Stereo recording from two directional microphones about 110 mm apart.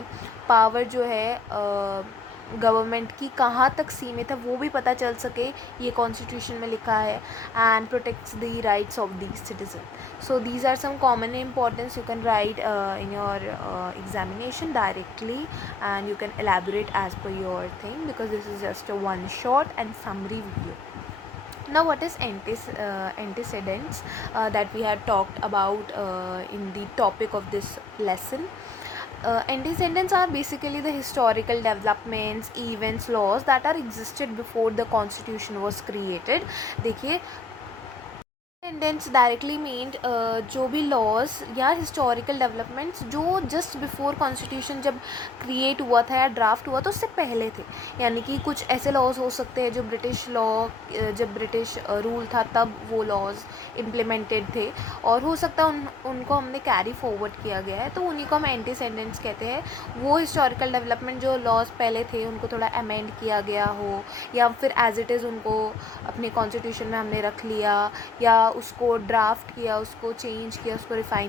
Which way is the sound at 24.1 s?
25° right (ahead or behind).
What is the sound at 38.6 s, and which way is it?
Speech, 35° right (ahead or behind).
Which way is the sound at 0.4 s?
30° right (ahead or behind).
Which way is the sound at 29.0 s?
30° right (ahead or behind).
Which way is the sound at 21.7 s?
30° right (ahead or behind).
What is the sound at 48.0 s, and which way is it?
A woman's voice, 30° right (ahead or behind).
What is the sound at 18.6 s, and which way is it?
A woman's voice, 25° right (ahead or behind).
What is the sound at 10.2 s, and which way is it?
A woman's voice, 35° right (ahead or behind).